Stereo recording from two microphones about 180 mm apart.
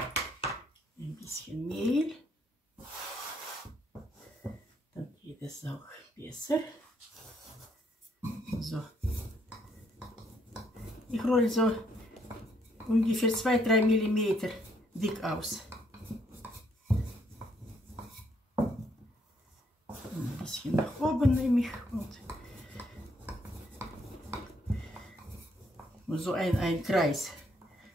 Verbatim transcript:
Ein bisschen Mehl. Dann geht es auch besser. So. Ich rolle so ungefähr zwei bis drei Millimeter dick aus. Ein bisschen nach oben nehme ich und so ein, ein Kreis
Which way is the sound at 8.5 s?
Centre (ahead or behind).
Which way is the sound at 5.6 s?
15° left (ahead or behind).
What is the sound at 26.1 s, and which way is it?
Speech, centre (ahead or behind).